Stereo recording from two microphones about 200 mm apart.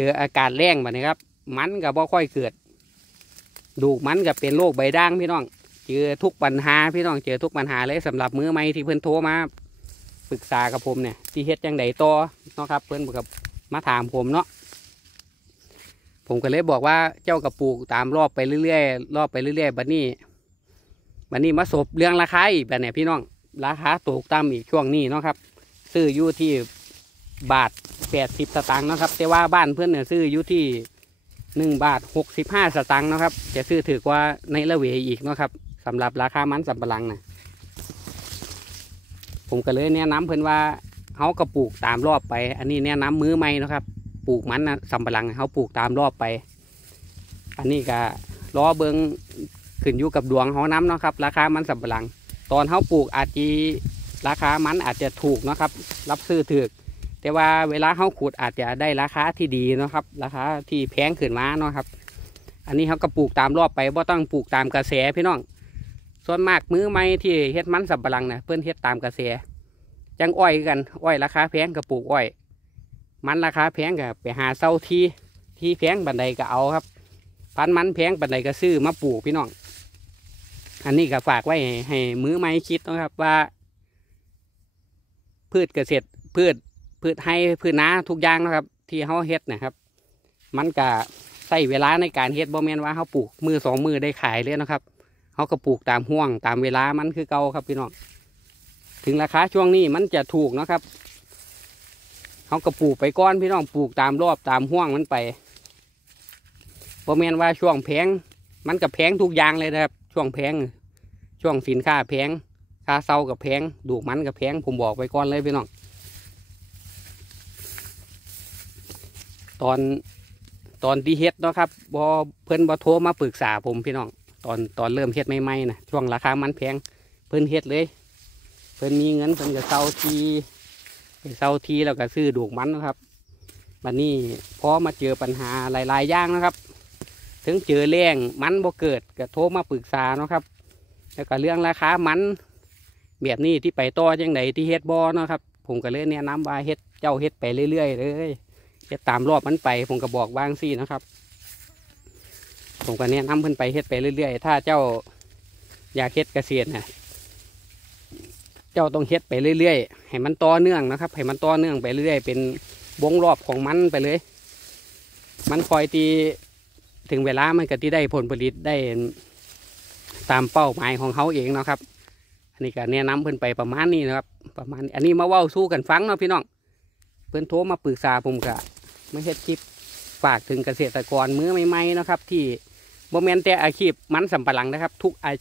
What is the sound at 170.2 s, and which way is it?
Speech, centre (ahead or behind).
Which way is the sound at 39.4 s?
15° right (ahead or behind).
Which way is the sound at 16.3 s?
Centre (ahead or behind).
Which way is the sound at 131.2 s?
5° right (ahead or behind).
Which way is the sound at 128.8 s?
15° right (ahead or behind).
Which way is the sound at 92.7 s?
Centre (ahead or behind).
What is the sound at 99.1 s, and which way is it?
Speech, 5° right (ahead or behind).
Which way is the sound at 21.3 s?
Centre (ahead or behind).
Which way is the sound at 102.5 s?
Centre (ahead or behind).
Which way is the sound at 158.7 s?
5° left (ahead or behind).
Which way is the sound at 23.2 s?
5° right (ahead or behind).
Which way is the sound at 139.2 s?
5° right (ahead or behind).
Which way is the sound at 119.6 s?
Centre (ahead or behind).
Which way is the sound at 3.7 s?
5° left (ahead or behind).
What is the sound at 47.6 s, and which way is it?
Speech, centre (ahead or behind).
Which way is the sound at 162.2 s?
Centre (ahead or behind).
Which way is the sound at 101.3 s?
50° right (ahead or behind).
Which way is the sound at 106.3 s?
55° right (ahead or behind).